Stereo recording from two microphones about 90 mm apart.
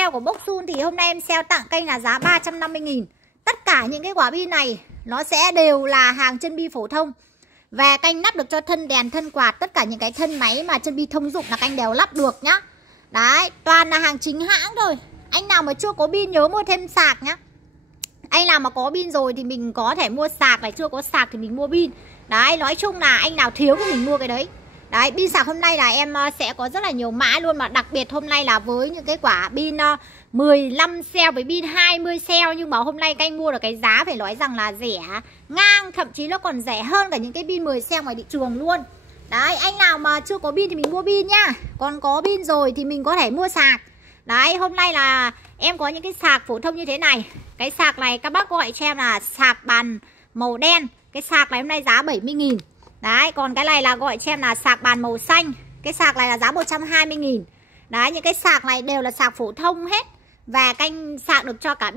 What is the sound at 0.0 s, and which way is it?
A woman's voice, 20° right (ahead or behind).